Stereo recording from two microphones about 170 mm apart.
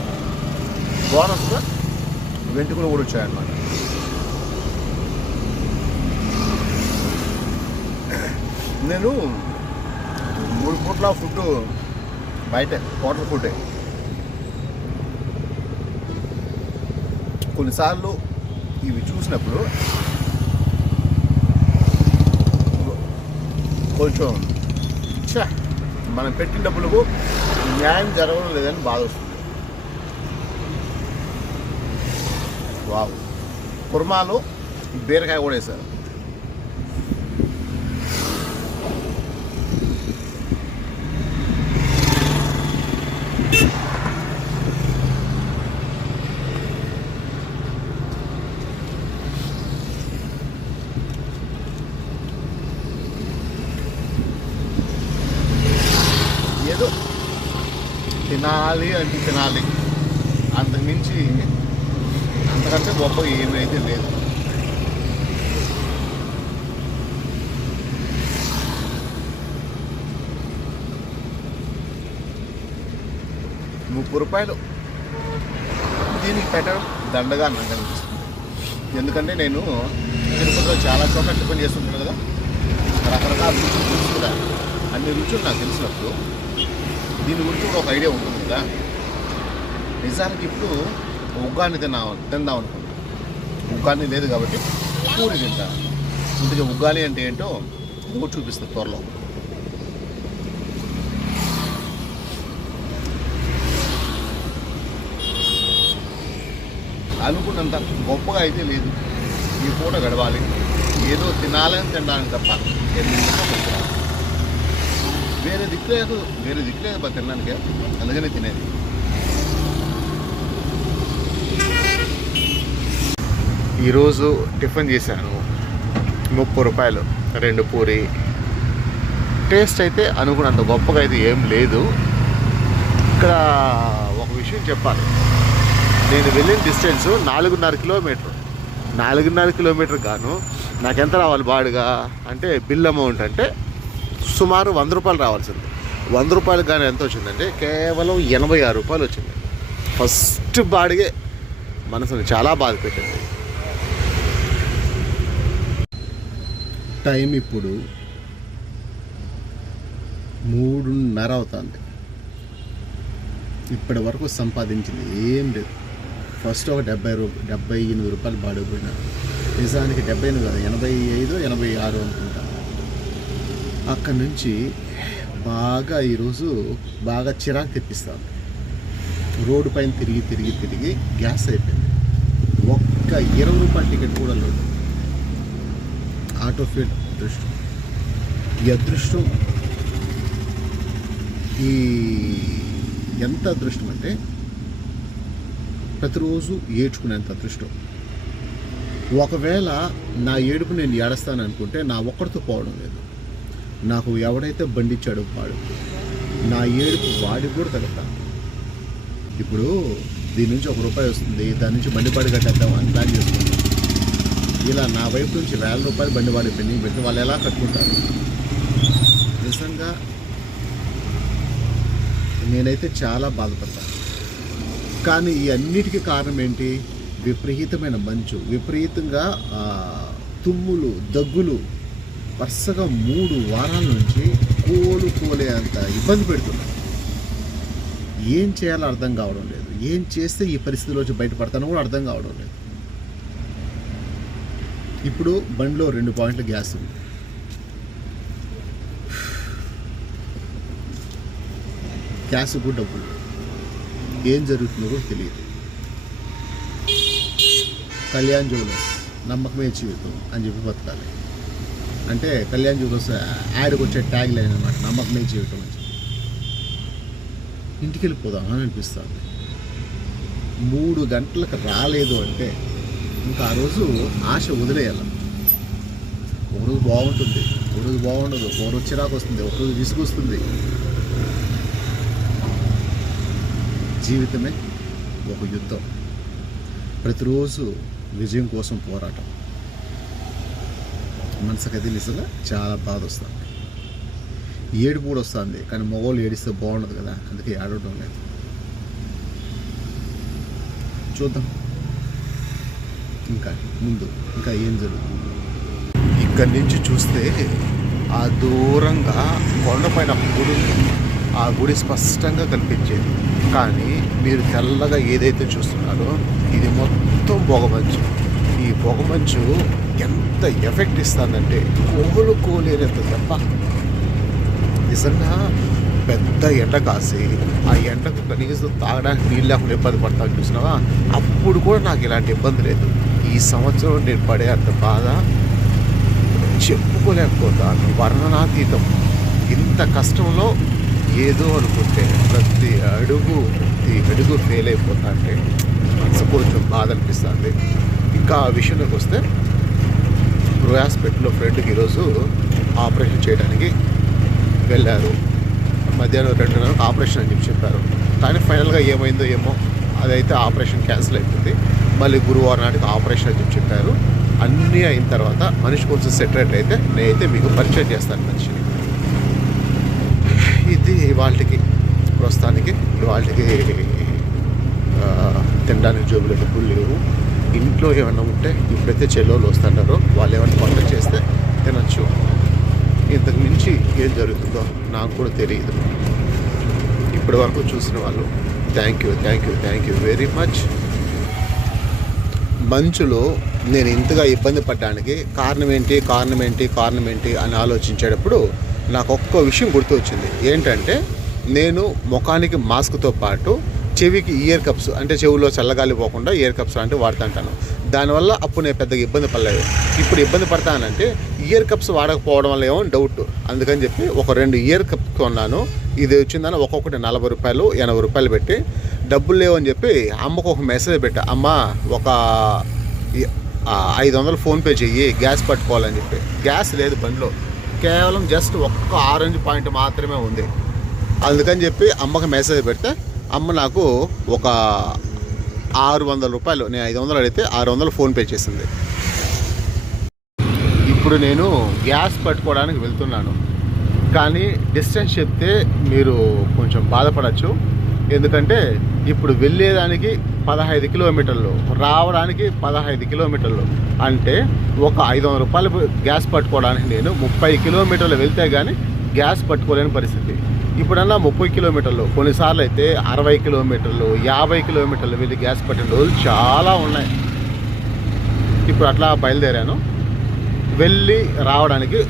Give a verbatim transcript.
బోనస్గా వెంట్రుకలు కూడా వచ్చాయన్నమాట. నేను మూడు పూట్ల ఫుడ్ బయటే, హోటల్ ఫుడ్డే. కొన్నిసార్లు ఇవి చూసినప్పుడు కొంచెం ఛా మనం పెట్టిన డబ్బులకు న్యాయం జరగడం లేదని బాధ వస్తుంది. వావ్, కుర్మాలో బీరకాయ కూడా వేశారు. ఏదో తినాలి అంటే తినాలి, అంతకుమించి అంతకంటే గొప్ప ఏమైతే లేదు. ముప్పై రూపాయలు దీనికి పెట్టడం దండగా నాకు అనిపిస్తుంది. ఎందుకంటే నేను తిరుపతిలో చాలా చోట్ల టిఫిన్ చేస్తుంటాను కదా, రకరకాల రుచులు తెలుసుకున్నాను. అన్ని రుచులు నాకు తెలిసినప్పుడు దీని గురించి కూడా ఒక ఐడియా ఉంటుంది కదా. నిజానికి ఇప్పుడు ఉగ్గాన్ని తిన్నా తిందాం అనుకున్నా, ఉగ్గాన్ని లేదు కాబట్టి పూరి తింటాను. ఇందుకే ఉగ్గాని అంటే ఏంటో ఇది కూడా చూపిస్తుంది త్వరలో. అనుకున్నంత గొప్పగా అయితే లేదు. ఈ పూట గడవాలి, ఏదో తినాలని తినడానికి తప్ప వేరే దిక్కులేదు, వేరే దిక్కులేదు బా తినడానికే, అందుకనే తినేది. ఈరోజు టిఫిన్ చేశాను, ముప్పై రూపాయలు రెండు పూరి. టేస్ట్ అయితే అనుకున్నంత గొప్పగా అయితే ఏం లేదు. ఇక్కడ ఒక విషయం చెప్పాలి, నేను వెళ్ళిన డిస్టెన్స్ నాలుగున్నర కిలోమీటర్ నాలుగున్నర కిలోమీటర్ గాను నాకు ఎంత రావాలి బాడుగా అంటే, బిల్ అమౌంట్ అంటే సుమారు వంద రూపాయలు రావాల్సింది. వంద రూపాయలకు కానీ ఎంత వచ్చిందంటే కేవలం ఎనభై ఆరు రూపాయలు వచ్చింది. ఫస్ట్ బాడిగే మనసుని చాలా బాధ పెట్టింది. టైం ఇప్పుడు మూడున్నర అవుతుంది. ఇప్పటి వరకు సంపాదించింది ఏం లేదు. ఫస్ట్ ఒక డెబ్బై రూ డెబ్బై ఎనిమిది రూపాయలు బాడిపోయినా, నిజానికి డెబ్బై ఎనిమిది కాదు, ఎనభై ఐదు ఎనభై ఆరు అనుకుంటా. అక్కడి నుంచి బాగా ఈరోజు బాగా చిరాకు తెప్పిస్తాను. రోడ్డు పైన తిరిగి తిరిగి తిరిగి గ్యాస్ అయిపోయింది. ఒక్క ఇరవై రూపాయల టికెట్ కూడా లేదు. ఆటో ఫేర్ అదృష్టం. ఈ అదృష్టం ఈ ఎంత అదృష్టం అంటే ప్రతిరోజు ఏడ్చుకునేంత అదృష్టం. ఒకవేళ నా ఏడుపు నేను ఏడుస్తాను అనుకుంటే నా ఒక్కడితో పోవడం లేదు. నాకు ఎవడైతే బండిచ్చాడో వాడు, నా ఏడుపు వాడికి కూడా తగ్గుతాను. ఇప్పుడు దీని నుంచి ఒక రూపాయి వస్తుంది, దాని నుంచి బండిపాడి కట్టేద్దాం అని ప్లాన్ చేసుకుంటాం. ఇలా నా వైపు నుంచి వేల రూపాయలు బండిపాడి పెండింగ్ పెట్టి వాళ్ళు ఎలా కట్టుకుంటారు? నిజంగా నేనైతే చాలా బాధపడతాను. కానీ ఈ అన్నిటికీ కారణం ఏంటి? విపరీతమైన మంచు, విపరీతంగా తుమ్ములు, దగ్గులు వరుసగా మూడు వారాల నుంచి కోలు కోలే అంత ఇబ్బంది పెడుతున్నాయి. ఏం చేయాలో అర్థం కావడం లేదు. ఏం చేస్తే ఈ పరిస్థితిలోంచి బయటపడతానో కూడా అర్థం కావడం లేదు. ఇప్పుడు బండిలో రెండు పాయింట్ల గ్యాస్ ఉంది. క్యాష్కు డబ్బులు ఏం జరుగుతుందో కూడా తెలియదు. కళ్యాణ్ జ్యువెలర్స్ నమ్మకమే జీవితం అని చెప్పి బతకాలి అంటే కళ్యాణ్ జ్యువెలర్స్ యాడ్కి వచ్చే ట్యాగ్ లైన్ అనమాట, నమ్మకమే జీవితం అని చెప్పి. ఇంటికి వెళ్ళిపోదామని అనిపిస్తుంది. మూడు గంటలకు రాలేదు అంటే ఇంకా ఆ రోజు ఆశ వదిలేయాలి. ఒకరోజు బాగుంటుంది, ఒకరోజు బాగుండదు, ఒకరోజు చిరాకు వస్తుంది, ఒకరోజు విసుగొస్తుంది. జీవితమే ఒక యుద్ధం. ప్రతిరోజు విజయం కోసం పోరాటం. మనసుకైతే నిజంగా చాలా బాధ వస్తుంది, ఏడుపు కూడా వస్తుంది. కానీ మగవాళ్ళు ఏడిస్తే బాగుండదు కదా, అందుకే ఆడటం లేదు. చూద్దాం ఇంకా ముందు ఇంకా ఏం జరుగుతుంది. ఇక్కడి నుంచి చూస్తే ఆ దూరంగా కొండపైన గుడి, ఆ గుడి స్పష్టంగా కనిపించేది. కానీ మీరు తెల్లగా ఏదైతే చూస్తున్నారో ఇది మొత్తం పొగమంచు. ఈ పొగమంచు ఎంత ఎఫెక్ట్ ఇస్తుందంటే కోలుకోలేనంత తప్ప. నిజంగా పెద్ద ఎండ కాసి ఆ ఎండకు కనీసం తాగడానికి నీళ్ళు లేకుండా ఇబ్బంది పడతాను చూసినావా, అప్పుడు కూడా నాకు ఇలాంటి ఇబ్బంది లేదు. ఈ సంవత్సరం నేను పడే అంత బాధ చెప్పుకోలేకపోతాను, వర్ణనాతీతం. ఇంత కష్టంలో ఏదో అనుకుంటే ప్రతి అడుగు ప్రతి అడుగు ఫెయిల్ అయిపోతా అంటే మనసు కొంచెం బాధ అనిపిస్తుంది. ఇంకా ఆ విషయంలోకి వస్తే రో హాస్పిటల్లో ఫ్రెండ్కి ఈరోజు ఆపరేషన్ చేయడానికి వెళ్ళారు. మధ్యాహ్నం రెండున్నరకు ఆపరేషన్ అని చెప్పి చెప్పారు. కానీ ఫైనల్గా ఏమైందో ఏమో, అదైతే ఆపరేషన్ క్యాన్సిల్ అయిపోయింది. మళ్ళీ గురువారం నాటికి ఆపరేషన్ అని చెప్పి చెప్పారు. అన్నీ అయిన తర్వాత మనిషి కొంచెం సెటరేట్ అయితే నేనైతే మీకు పరిచయం చేస్తాను మనిషిని. ఇది ఇవాళకి ప్రస్తుతానికి ఇవాళకి తినడానికి జోబులు డబ్బులు లేవు. ఇంట్లో ఏమన్నా ఉంటే ఇప్పుడైతే చెల్లెళ్ళు వస్తుంటారో వాళ్ళు ఏమైనా వంట చేస్తే తినచ్చు. ఇంతకు మించి ఏం జరుగుతుందో నాకు కూడా తెలియదు. ఇప్పటి వరకు చూసిన వాళ్ళు thank you thank you thank you very much. మంచులో నేను ఇంతగా ఇబ్బంది పడడానికి కారణం ఏంటి కారణం ఏంటి కారణం ఏంటి అని ఆలోచించేటప్పుడు నాకు ఒక్క విషయం గుర్తు వచ్చింది. ఏంటంటే నేను ముఖానికి మాస్క్తో పాటు చెవికి ఇయర్ కప్స్, అంటే చెవులో చల్లగాలి పోకుండా ఇయర్ కప్స్ లాంటివి వాడుతుంటాను. దానివల్ల అప్పుడు నేను పెద్దగా ఇబ్బంది పడలేదు. ఇప్పుడు ఇబ్బంది పడతానంటే ఇయర్ కప్స్ వాడకపోవడం వల్ల ఏమో డౌట్. అందుకని చెప్పి ఒక రెండు ఇయర్ కప్స్ కొన్నాను. ఇది వచ్చిందని ఒక్కొక్కటి నలభై రూపాయలు ఎనభై రూపాయలు పెట్టి, డబ్బులు లేవని చెప్పి అమ్మకు ఒక మెసేజ్ పెట్టా, అమ్మ ఒక ఐదు వందలు ఫోన్పే చెయ్యి గ్యాస్ పట్టుకోవాలని చెప్పి. గ్యాస్ లేదు బండిలో, కేవలం జస్ట్ ఒక్క ఆరెంజ్ పాయింట్ మాత్రమే ఉంది. అందుకని చెప్పి అమ్మకి మెసేజ్ పెడితే అమ్మ నాకు ఒక ఆరు వందల రూపాయలు, నేను ఐదు వందలు అడిగితే ఆరు వందలు ఫోన్పే చేసింది. ఇప్పుడు నేను గ్యాస్ పట్టుకోవడానికి వెళ్తున్నాను. కానీ డిస్టెన్స్ చెప్తే మీరు కొంచెం బాధపడచ్చు. ఎందుకంటే ఇప్పుడు వెళ్ళేదానికి పదహైదు కిలోమీటర్లు, రావడానికి పదహైదు కిలోమీటర్లు, అంటే ఒక ఐదు వందల రూపాయలు గ్యాస్ పట్టుకోవడానికి నేను ముప్పై కిలోమీటర్లు వెళ్తే కానీ గ్యాస్ పట్టుకోలేని పరిస్థితి. ఇప్పుడన్నా ముప్పై కిలోమీటర్లు, కొన్నిసార్లు అయితే అరవై కిలోమీటర్లు యాభై కిలోమీటర్లు వెళ్ళి గ్యాస్ పట్టిన రోజులు చాలా ఉన్నాయి. ఇప్పుడు అట్లా బయలుదేరాను. వెళ్ళి రావడానికి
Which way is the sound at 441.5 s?
5° left (ahead or behind).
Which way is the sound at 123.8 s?
Centre (ahead or behind).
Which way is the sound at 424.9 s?
Centre (ahead or behind).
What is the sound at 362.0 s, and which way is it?
Speech, centre (ahead or behind).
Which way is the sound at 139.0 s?
15° right (ahead or behind).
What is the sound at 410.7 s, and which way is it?
Speech, 5° right (ahead or behind).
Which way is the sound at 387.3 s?
10° left (ahead or behind).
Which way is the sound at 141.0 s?
15° right (ahead or behind).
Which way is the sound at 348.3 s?
Centre (ahead or behind).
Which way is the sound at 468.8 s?
5° left (ahead or behind).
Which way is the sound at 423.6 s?
Centre (ahead or behind).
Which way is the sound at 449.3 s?
5° left (ahead or behind).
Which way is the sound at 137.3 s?
20° right (ahead or behind).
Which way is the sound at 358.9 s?
Centre (ahead or behind).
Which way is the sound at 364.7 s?
Centre (ahead or behind).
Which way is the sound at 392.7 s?
10° right (ahead or behind).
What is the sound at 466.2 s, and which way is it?
Speech, centre (ahead or behind).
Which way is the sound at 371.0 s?
Centre (ahead or behind).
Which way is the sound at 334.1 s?
5° left (ahead or behind).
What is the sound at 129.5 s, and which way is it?
Speech, centre (ahead or behind).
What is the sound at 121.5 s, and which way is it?
Vehicle, 60° right (ahead or behind).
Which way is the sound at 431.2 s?
5° right (ahead or behind).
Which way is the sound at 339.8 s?
5° left (ahead or behind).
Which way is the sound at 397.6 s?
10° right (ahead or behind).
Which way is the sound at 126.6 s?
10° right (ahead or behind).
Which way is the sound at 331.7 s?
Centre (ahead or behind).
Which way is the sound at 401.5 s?
5° right (ahead or behind).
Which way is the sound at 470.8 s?
10° left (ahead or behind).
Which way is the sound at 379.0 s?
5° right (ahead or behind).